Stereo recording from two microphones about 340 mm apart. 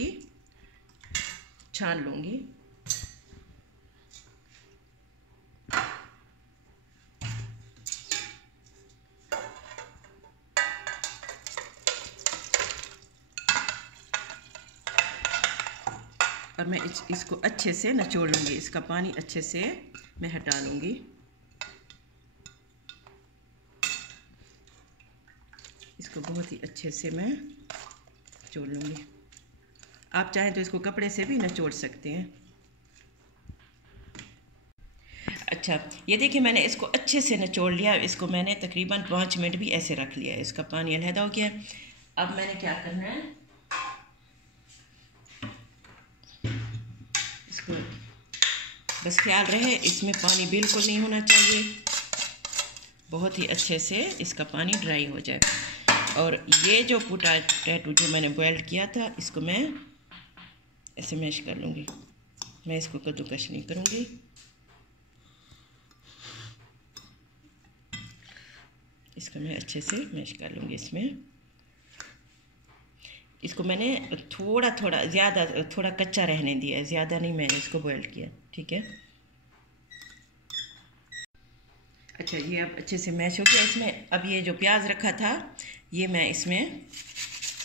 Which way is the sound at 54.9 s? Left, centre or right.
Centre.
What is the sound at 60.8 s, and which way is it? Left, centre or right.
Cutlery, right.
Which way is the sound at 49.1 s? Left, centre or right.
Centre.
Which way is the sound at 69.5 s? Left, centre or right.
Right.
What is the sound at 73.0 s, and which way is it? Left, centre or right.
Speech, right.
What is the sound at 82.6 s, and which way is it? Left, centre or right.
Speech, right.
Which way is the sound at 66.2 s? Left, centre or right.
Centre.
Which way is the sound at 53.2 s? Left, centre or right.
Centre.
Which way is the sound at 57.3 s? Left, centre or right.
Centre.